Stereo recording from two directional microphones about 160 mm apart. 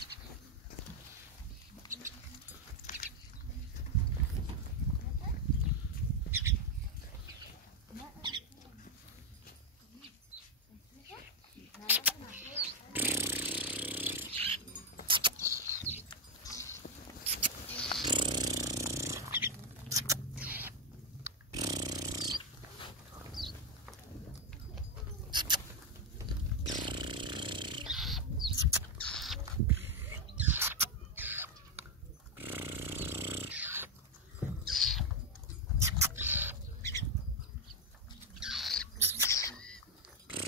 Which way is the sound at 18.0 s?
30° right (ahead or behind).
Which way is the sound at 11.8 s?
10° right (ahead or behind).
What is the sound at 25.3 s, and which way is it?
Dog, 30° right (ahead or behind).